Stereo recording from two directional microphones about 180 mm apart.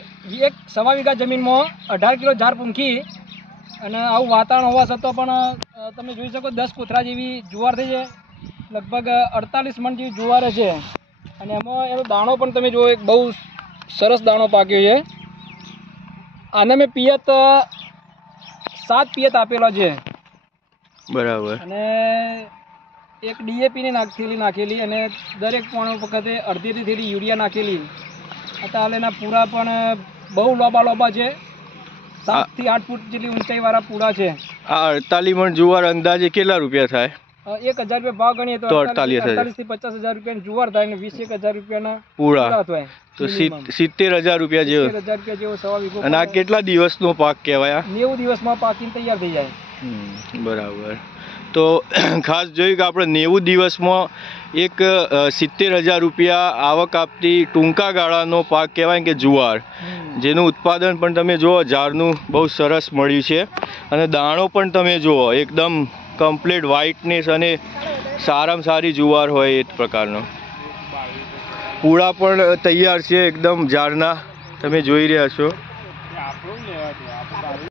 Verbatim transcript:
એક સવા વીઘા જમીનમાં અઢાર કિલો ઝાર પૂંખી અને આવું વાતાવરણ હોવા છતાં પણ તમે જોઈ શકો દસ કોથરા જેવી જુવાર થઈ છે, લગભગ અડતાલીસ મણ જેવી જુવાર છે અને એમાં એનો દાણો પણ તમે જુઓ એક બહુ સરસ દાણો પાક્યો છે. આને મેં પિયત સાત પિયત આપેલો છે બરાબર અને એક ડીએપીની નાખેલી નાખેલી અને દરેક પણ વખતે અડધીથી થોડી યુરિયા નાખેલી. અત્યારે એના પૂરા પણ બહુ લોબા લોબા છે, સાતથી આઠ ફૂટ જેટલી ઊંચાઈવાળા પૂરા છે. આ અડતાલીસ મણ જુવાર અંદાજે કેટલા રૂપિયા થાય? એક હજાર રૂપિયા ભાવ ગણીએ તો અડતાલીસ થી પચાસ હજાર રૂપિયા જુવાર થાય ને વીસ એક હજાર રૂપિયાના પૂરા થાય તો સિત્તેર હજાર રૂપિયા જેવો હજાર રૂપિયા જેવો સવા વીઘો. અને આ કેટલા દિવસનો પાક કહેવાય? નેવું દિવસમાં પાકીને તૈયાર થઈ જાય. બરાબર. તો ખાસ જોયું કે આપણે નેવું દિવસમાં એક સિત્તેર હજાર રૂપિયા આવક આપતી ટૂંકા ગાળાનો પાક કહેવાય કે જુવાર, જેનું ઉત્પાદન પણ તમે જુઓ ઝાડનું બહુ સરસ મળ્યું છે અને દાણો પણ તમે જુઓ એકદમ કમ્પ્લીટ વ્હાઇટનેસ અને સારામાં સારી જુવાર હોય એ પ્રકારનો. પૂળા પણ તૈયાર છે એકદમ ઝાડના, તમે જોઈ રહ્યા છો.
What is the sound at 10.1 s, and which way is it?
Speech, 25° right (ahead or behind).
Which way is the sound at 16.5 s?
30° right (ahead or behind).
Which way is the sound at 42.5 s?
25° right (ahead or behind).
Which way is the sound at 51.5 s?
5° right (ahead or behind).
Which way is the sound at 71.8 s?
25° right (ahead or behind).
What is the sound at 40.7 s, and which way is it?
Speech, 40° right (ahead or behind).